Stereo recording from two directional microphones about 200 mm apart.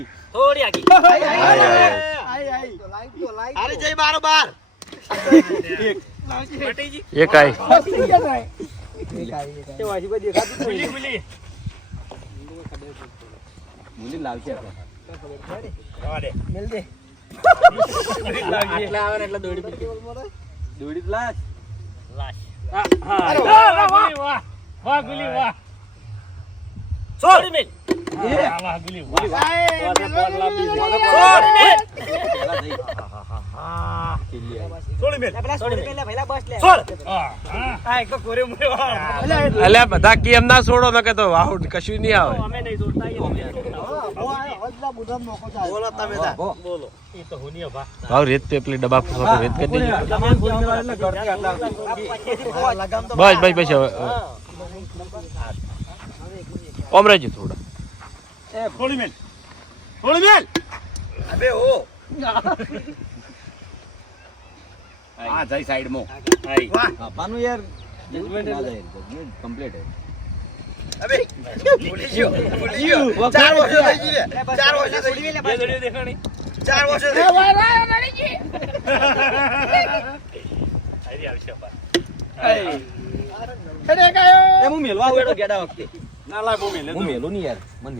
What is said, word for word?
થોડી આગી આઈ આઈ આઈ તો લાઈક તો લાઈક અરે જય બાર બાર એક પટીજી એક આઈ એક આઈ તે વાસી કોઈ દેખાતું નહીં ગુલી ગુલી લાવશે રવા દે મેલ દે આટલા આવે ને એટલે દોડી પીટી દોડી લાશ લાશ હા હા વાહ વાહ વાહ ગુલી વાહ છોડી મેલ એ વાહ ગુલી વાહ પોટ લાવી દે છોડી મેલ પેલા દઈ હા હા હા છોડી મેલ પેલા છોડી મેલ પહેલા બસ લે છોડ હા આ એક તો કોરે મોરે વાહ અલ્યા બધા કેમ ના છોડો ન કે તો વાહ કશું નહીં આવે અમે નહીં છોડતા ઓ હજલા બુધમ મોકો જાય બોલો તમે દા બોલો ઈ તો હોની ભા ભાવ રેત તે પેલી ડબ્બા ફોટો રેત કરી દેજો તમામ બોલ મેલા એટલે ઘરથી આટલા બસ બસ બસ ઓમ રહેજો થોડા એ થોડી મેલ થોડી મેલ અબે ઓ આ જઈ સાઈડ મો આઈ વાહ પાનું યાર જજમેન્ટ ના જાય જજમેન્ટ કમ્પ્લીટ હે અબે ભૂલી ગયો ભૂલી ગયો ચાર વર્ષ થઈ ગઈ રે ચાર વર્ષ થઈ ગઈ બે ઘડીઓ દેખાણી ચાર વર્ષ થઈ ગઈ વાહ વાહ નડી ગઈ આઈ આવશે પા આઈ અરે કાયો એ હું મેલવા ઉડો ગેડા વખતે ના લા બો મેલે હું મેલો ની યાર મને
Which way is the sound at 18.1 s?
Centre (ahead or behind).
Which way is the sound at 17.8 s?
15° left (ahead or behind).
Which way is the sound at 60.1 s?
20° left (ahead or behind).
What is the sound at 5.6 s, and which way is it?
Speech, 60° left (ahead or behind).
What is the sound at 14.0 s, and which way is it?
Speech, centre (ahead or behind).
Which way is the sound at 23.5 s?
5° left (ahead or behind).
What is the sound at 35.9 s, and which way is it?
Speech, 15° left (ahead or behind).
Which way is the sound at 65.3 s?
60° left (ahead or behind).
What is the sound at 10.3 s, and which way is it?
Speech, 20° left (ahead or behind).